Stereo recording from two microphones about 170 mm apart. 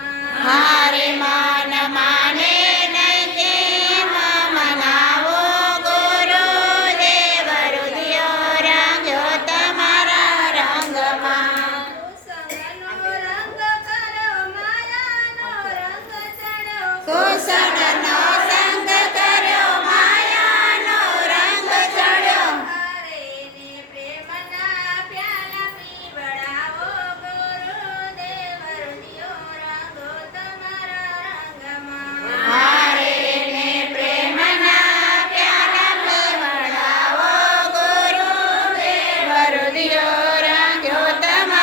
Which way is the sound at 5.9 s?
Centre (ahead or behind).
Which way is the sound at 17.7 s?
55° right (ahead or behind).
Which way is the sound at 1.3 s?
Centre (ahead or behind).